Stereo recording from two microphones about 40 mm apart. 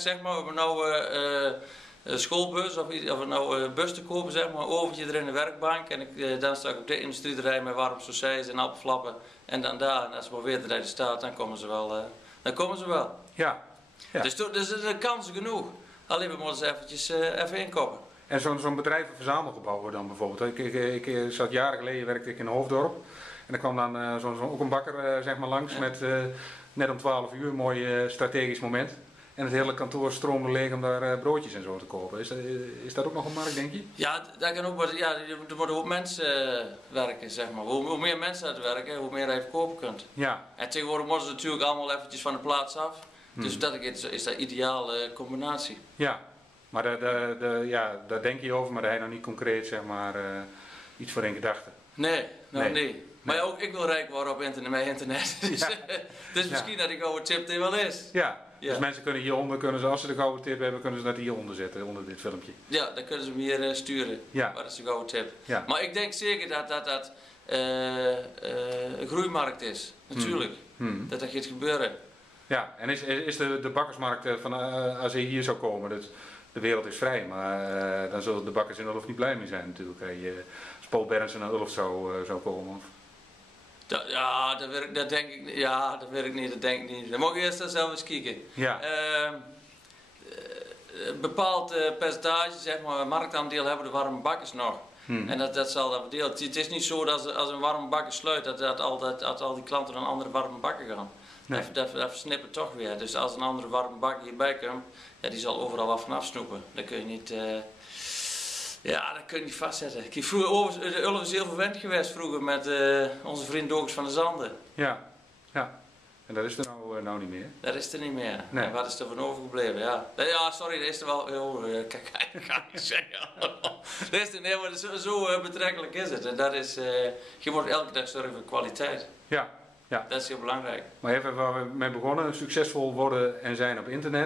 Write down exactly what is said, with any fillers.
Zeg maar, of we nou uh, uh, schoolbus of, of we nou uh, bus te kopen, zeg maar, een oventje erin, een werkbank. En ik, uh, dan sta ik op dit industrieterrein met warm saucijs en appelflappen. En dan daar, en als er maar weer de staat, dan komen ze wel. Uh, dan komen ze wel. Ja. ja. Dus, dus er zijn kansen genoeg. Alleen we moeten ze eventjes uh, even inkopen. En zo'n zo'n bedrijf, een verzamelgebouw dan bijvoorbeeld. Ik, ik, ik zat jaren geleden, werkte ik in Hoofddorp. En er kwam dan uh, zo'n zo, ook een bakker uh, zeg maar langs ja. met uh, net om twaalf uur, een mooi uh, strategisch moment. En het hele kantoor stroomde leeg om daar uh, broodjes en zo te kopen. Is dat, is dat ook nog een markt, denk je? Ja, daar kan ook, ja, er moeten ook mensen uh, werken, zeg maar. Hoe, hoe meer mensen uit werken, hoe meer je verkopen kunt. Ja. En tegenwoordig moeten ze natuurlijk allemaal eventjes van de plaats af. Hmm. Dus dat is, is dat een ideale combinatie. Ja, maar daar, daar, daar, ja, daar denk je over, maar daar heb je nog niet concreet, zeg maar, uh, iets voor in gedachten. Nee, nou nee. nee. Maar nee. ook ik wil rijk worden op internet, met internet. Dus, ja. dus misschien ja. dat die gouden tip er wel is. Ja. Ja. Dus mensen kunnen hieronder, kunnen ze, als ze de gouden tip hebben, kunnen ze dat hieronder zetten, onder dit filmpje. Ja, dan kunnen ze hem hier uh, sturen. Ja. Wat is de gouden tip? Ja. Maar ik denk zeker dat dat, dat uh, uh, een groeimarkt is. Natuurlijk. Hmm. Hmm. Dat dat gaat gebeuren. Ja, en is, is de, de bakkersmarkt, van, uh, als hij hier zou komen, dat, de wereld is vrij, maar uh, dan zullen de bakkers in Ulft niet blij mee zijn natuurlijk. Hey, als Paul Berendsen naar Ulft zou, uh, zou komen. Of... Dat, ja, dat, werk, dat denk ik, ja, dat weet ik niet, dat denk ik niet. Dan moet je eerst zelf eens kijken. Ja. Uh, een bepaald uh, percentage, zeg maar, marktaandeel hebben de warme bakkers nog. Hmm. En dat, dat zal dan verdeeld. Het is niet zo dat als een warme bakker sluit, dat, dat, al, dat, dat al die klanten naar een andere warme bakker gaan. Nee. Dat, dat, dat versnippert toch weer. Dus als een andere warme bakker hierbij komt, ja, die zal overal wat van afsnoepen. Dat kun je niet... Uh, Ja, dat kun je niet vastzetten. Ik vroeger, over, de Ulft is heel verwend geweest vroeger met uh, onze vriend Dogus van der Zanden. Ja, ja. En dat is er nou, uh, nou niet meer? Dat is er niet meer. Nee. En wat is er van overgebleven? Ja, ja sorry, dat is er wel... Oh, uh, kijk, ik kan niet zeggen. Dat is er, nee, maar zo, zo uh, betrekkelijk is het. En dat is, uh, je moet elke dag zorgen voor kwaliteit. Ja, ja. Dat is heel belangrijk. Maar even waar we mee begonnen, succesvol worden en zijn op internet.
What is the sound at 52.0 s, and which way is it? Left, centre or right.
A man's voice, centre.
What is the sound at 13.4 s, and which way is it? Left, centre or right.
Speech, right.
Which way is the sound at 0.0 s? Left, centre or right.
Centre.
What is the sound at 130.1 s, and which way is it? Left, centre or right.
A man's voice, centre.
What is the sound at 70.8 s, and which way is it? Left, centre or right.
A man's voice, centre.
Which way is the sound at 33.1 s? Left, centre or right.
Centre.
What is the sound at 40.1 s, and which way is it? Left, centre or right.
Speech, centre.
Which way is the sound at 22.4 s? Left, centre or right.
Centre.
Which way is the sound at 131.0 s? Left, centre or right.
Right.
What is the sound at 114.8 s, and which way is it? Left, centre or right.
A man's voice, right.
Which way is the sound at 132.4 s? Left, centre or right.
Right.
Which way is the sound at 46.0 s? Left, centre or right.
Right.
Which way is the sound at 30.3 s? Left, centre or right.
Centre.